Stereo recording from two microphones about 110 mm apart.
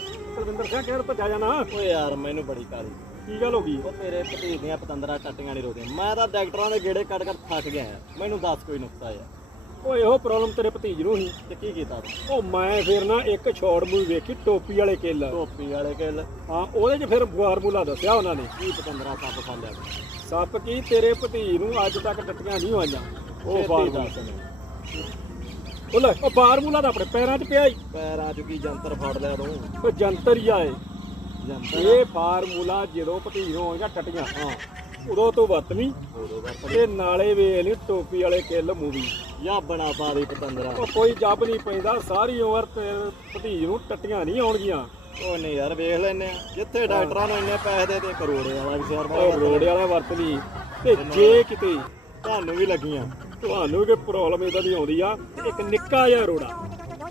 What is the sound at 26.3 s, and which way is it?
Speech, 90° right.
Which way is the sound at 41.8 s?
90° right.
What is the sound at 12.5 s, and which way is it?
Speech, 90° right.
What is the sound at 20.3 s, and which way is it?
Speech, 80° right.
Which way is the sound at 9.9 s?
90° right.